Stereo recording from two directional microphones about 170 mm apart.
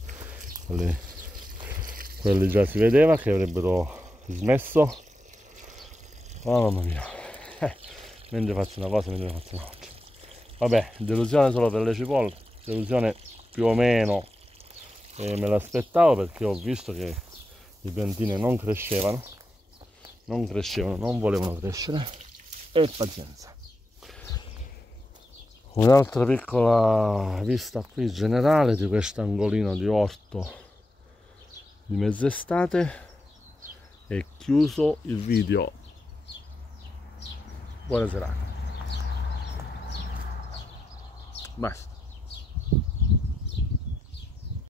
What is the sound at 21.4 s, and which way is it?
Speech, 20° right (ahead or behind).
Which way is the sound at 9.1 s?
35° right (ahead or behind).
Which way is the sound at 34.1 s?
5° left (ahead or behind).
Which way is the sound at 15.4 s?
10° right (ahead or behind).